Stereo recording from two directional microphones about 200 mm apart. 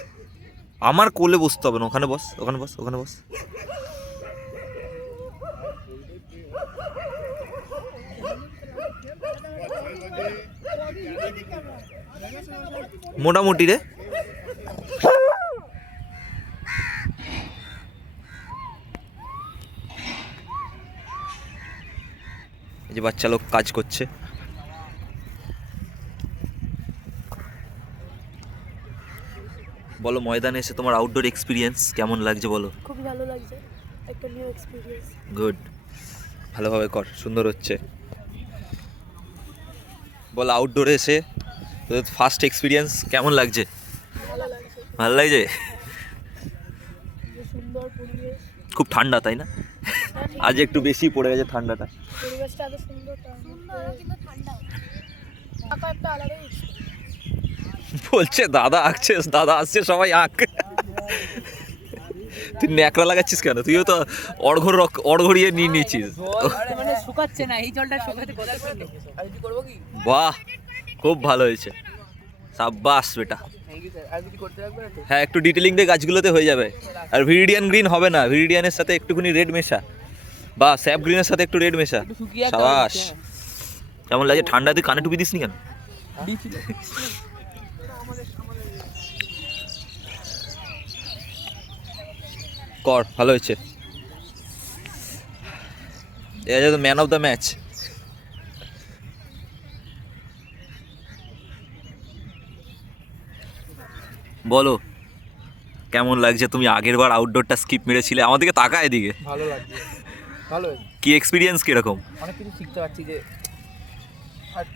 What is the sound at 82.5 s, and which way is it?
A man's voice, centre (ahead or behind).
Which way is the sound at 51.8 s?
5° right (ahead or behind).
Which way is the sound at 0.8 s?
10° right (ahead or behind).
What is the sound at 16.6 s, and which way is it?
Crow, 5° right (ahead or behind).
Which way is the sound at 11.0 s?
35° left (ahead or behind).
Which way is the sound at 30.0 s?
Centre (ahead or behind).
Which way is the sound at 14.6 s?
20° left (ahead or behind).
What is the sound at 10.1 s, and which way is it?
Dog, 35° left (ahead or behind).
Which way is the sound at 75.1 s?
Centre (ahead or behind).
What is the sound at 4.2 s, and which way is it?
Bow-wow, 50° right (ahead or behind).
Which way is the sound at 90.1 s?
55° right (ahead or behind).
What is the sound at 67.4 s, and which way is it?
Speech, 55° right (ahead or behind).